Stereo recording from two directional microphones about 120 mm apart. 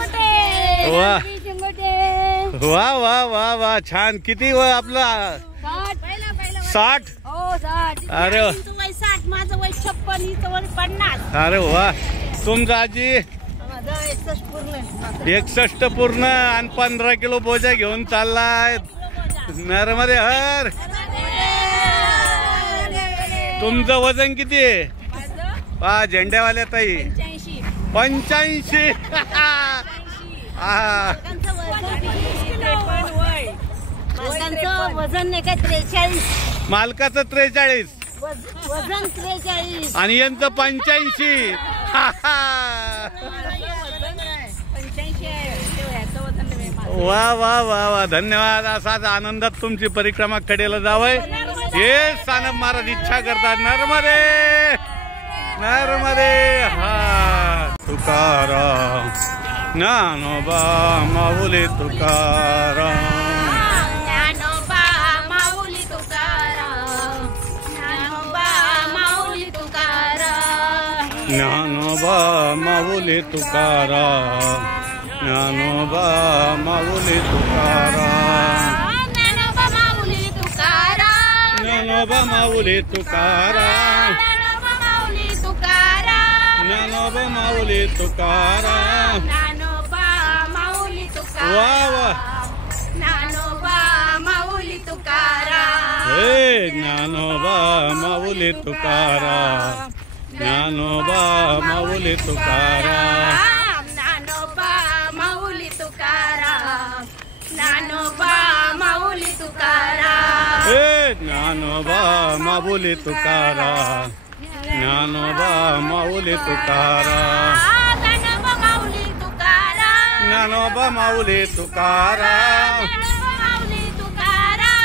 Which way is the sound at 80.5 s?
15° right (ahead or behind).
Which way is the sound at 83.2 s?
90° right.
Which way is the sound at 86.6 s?
70° right (ahead or behind).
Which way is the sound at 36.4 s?
50° left (ahead or behind).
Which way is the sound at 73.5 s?
45° right (ahead or behind).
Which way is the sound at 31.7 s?
70° left (ahead or behind).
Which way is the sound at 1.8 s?
20° right (ahead or behind).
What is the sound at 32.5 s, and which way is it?
Music, 65° left (ahead or behind).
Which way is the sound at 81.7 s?
70° right (ahead or behind).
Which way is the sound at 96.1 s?
60° right (ahead or behind).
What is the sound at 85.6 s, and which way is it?
Child singing, 5° left (ahead or behind).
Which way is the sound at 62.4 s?
20° right (ahead or behind).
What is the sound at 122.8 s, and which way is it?
Music, 5° right (ahead or behind).